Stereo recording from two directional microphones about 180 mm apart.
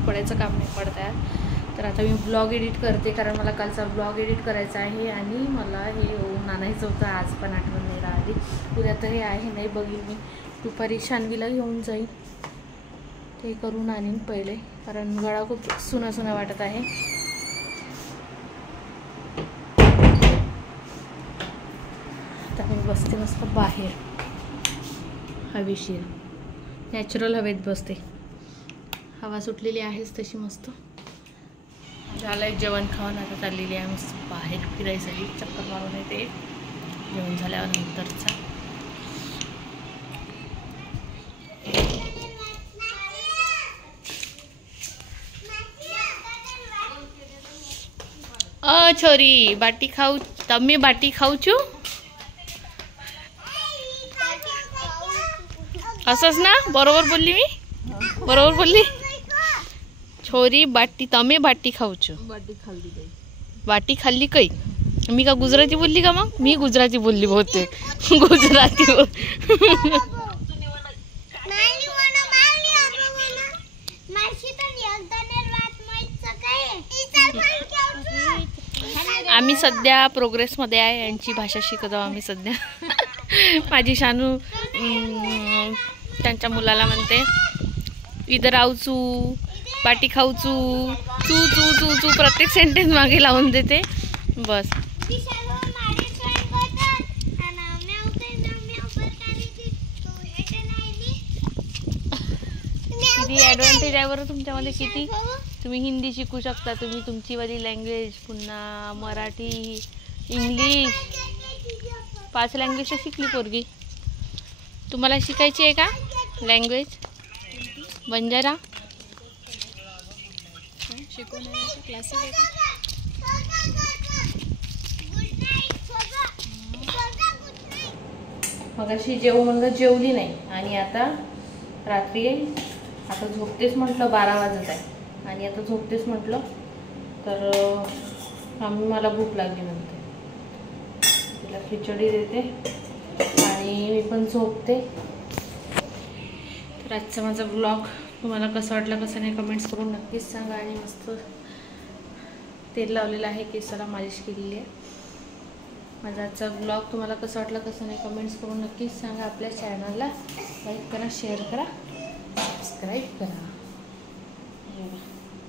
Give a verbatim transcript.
पडायचं काम नाही पडत आहे. तर आता मी ब्लॉग एडिट करते कारण मला कालचा ब्लॉग एडिट करायचा आहे आणि मला हे येऊन आणायचं होतं. आज पण आठवण नाही राहिली. उद्या तर हे आहे नाही बघील मी. दुपारी शान्वीला घेऊन जाईल ते करून आणीन पहिले कारण गळा खूप सुना सुना वाटत आहे. आता मी बसते मस्त बाहेर हवेशीर नॅचरल हवेत बसते. हवा सुटलेली आहेच तशी मस्त. झालं आहे जेवण खाऊन आता चाललेली आहे मस्त बाहेर फिरायसाठी. चक्कर मारून येते जेवण झाल्यावर नंतरचा. अ छोरी बाटी खाऊ तम्मी बाटी खाऊ छू असंच ना. बरोबर बोलली मी. बरोबर बोलली. छोरी बाटी तमे बाटी खाऊचो. बाटी खाल्ली काही बाटी खाल्ली काही. मी का गुजराती बोलली का. मग मी गुजराती बोलली बहुतेक. गुजराती आम्ही सध्या प्रोग्रेसमध्ये आहे. यांची भाषा शिकतो आम्ही सध्या. माझी शानू त्यांच्या मुलाला म्हणते इधर आवचू बाटी खाऊचू चू चू चू चू प्रत्येक सेंटेन्स मागे लावून देते बस. किती ॲडव्हान्टेज आहे बरं तुमच्यामध्ये. किती तुम्ही हिंदी शिकू शकता. तुम्ही तुमची वाली लँग्वेज पुन्हा मराठी इंग्लिश पाच लँग्वेज शिकली पोरगी. तुम्हाला शिकायची आहे का लँग्वेज. बंजारा मगाशी जेव म्हणलं जेवली नाही आणि आता रात्री आता झोपतेच म्हटलं. बारा वाजत आहे आणि आता झोपतेच म्हटलं तर आम्ही मला भूक लागली नंतर तिला खिचडी देते आणि मी पण झोपते. तर आजचा माझा ब्लॉग तुम्हाला कसं वाटलं कसं नाही कमेंट्स करून नक्कीच सांगा. आणि मस्त तेल लावलेलं आहे केसाला मालिश केलेली आहे. माझा आजचा ब्लॉग तुम्हाला कसं वाटलं कसं नाही कमेंट्स करून नक्कीच सांगा. आपल्या चॅनलला लाईक करा शेअर करा सबस्क्राईब करा.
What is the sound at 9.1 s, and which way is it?
Speech, 15° left (ahead or behind).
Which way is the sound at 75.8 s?
60° left (ahead or behind).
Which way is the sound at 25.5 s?
5° left (ahead or behind).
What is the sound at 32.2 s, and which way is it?
Speech, 10° left (ahead or behind).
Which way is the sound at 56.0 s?
10° left (ahead or behind).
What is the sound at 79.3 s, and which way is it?
A child's voice, 5° left (ahead or behind).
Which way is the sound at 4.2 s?
15° left (ahead or behind).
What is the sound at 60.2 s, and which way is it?
A woman's voice, 10° left (ahead or behind).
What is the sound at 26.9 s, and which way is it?
A woman's voice, 5° left (ahead or behind).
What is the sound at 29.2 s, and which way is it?
A woman's voice, centre (ahead or behind).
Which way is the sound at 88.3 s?
5° left (ahead or behind).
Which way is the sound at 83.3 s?
10° left (ahead or behind).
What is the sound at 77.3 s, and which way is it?
Children playing, 65° left (ahead or behind).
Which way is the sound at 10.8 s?
20° left (ahead or behind).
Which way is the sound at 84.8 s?
20° left (ahead or behind).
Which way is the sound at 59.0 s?
45° left (ahead or behind).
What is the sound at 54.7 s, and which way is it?
Child singing, 25° left (ahead or behind).